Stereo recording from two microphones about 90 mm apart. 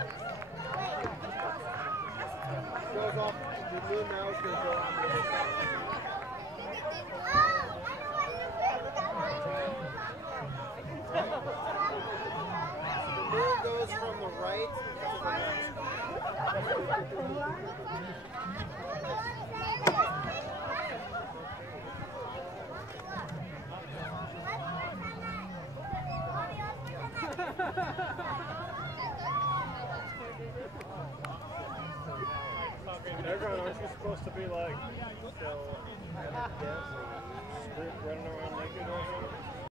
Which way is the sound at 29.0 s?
45° right (ahead or behind).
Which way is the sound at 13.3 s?
25° right (ahead or behind).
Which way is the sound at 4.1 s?
25° right (ahead or behind).